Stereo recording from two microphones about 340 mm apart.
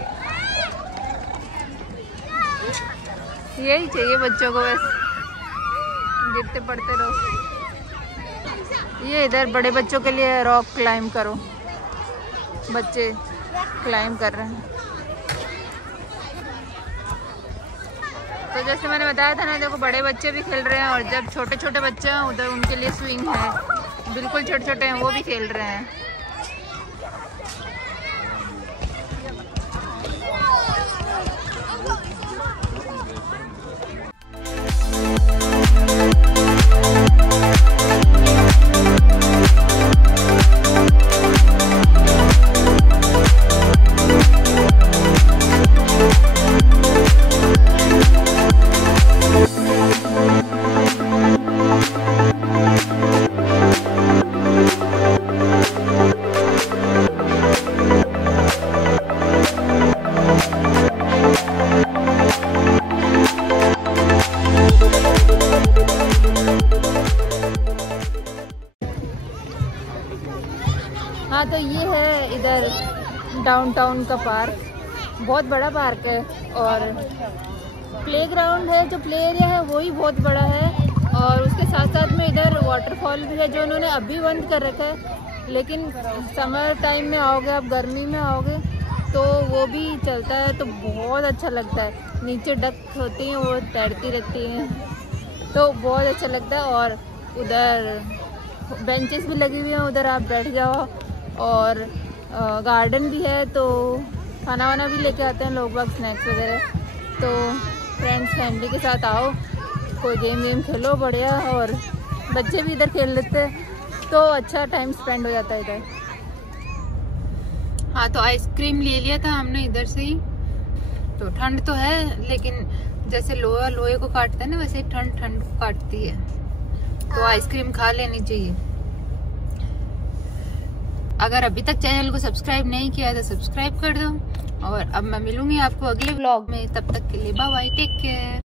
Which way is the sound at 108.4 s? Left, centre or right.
Centre.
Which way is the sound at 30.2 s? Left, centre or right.
Right.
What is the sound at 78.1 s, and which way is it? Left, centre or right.
Speech, centre.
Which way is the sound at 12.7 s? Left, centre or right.
Centre.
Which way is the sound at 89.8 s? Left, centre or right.
Centre.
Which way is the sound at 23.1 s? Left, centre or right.
Centre.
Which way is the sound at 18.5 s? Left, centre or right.
Centre.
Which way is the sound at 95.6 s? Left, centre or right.
Centre.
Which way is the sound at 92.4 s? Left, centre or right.
Centre.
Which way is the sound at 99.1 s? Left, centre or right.
Centre.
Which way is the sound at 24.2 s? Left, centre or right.
Centre.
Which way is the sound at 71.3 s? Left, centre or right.
Centre.